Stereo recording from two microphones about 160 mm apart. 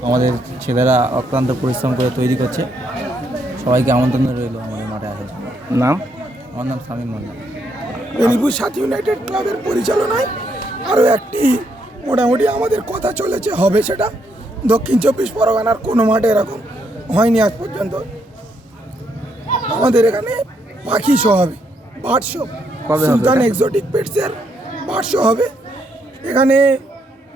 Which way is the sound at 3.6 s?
20° right (ahead or behind).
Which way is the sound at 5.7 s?
20° right (ahead or behind).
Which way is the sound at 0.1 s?
20° right (ahead or behind).